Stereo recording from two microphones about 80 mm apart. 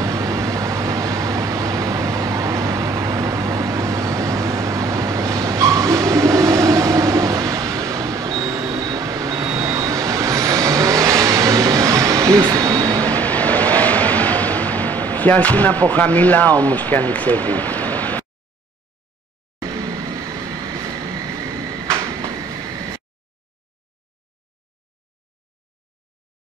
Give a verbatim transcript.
Πιάσtin' από χαμηλά όμως κι ανοιξεύει.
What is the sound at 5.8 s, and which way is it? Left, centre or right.
Train, right.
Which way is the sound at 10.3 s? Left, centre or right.
Right.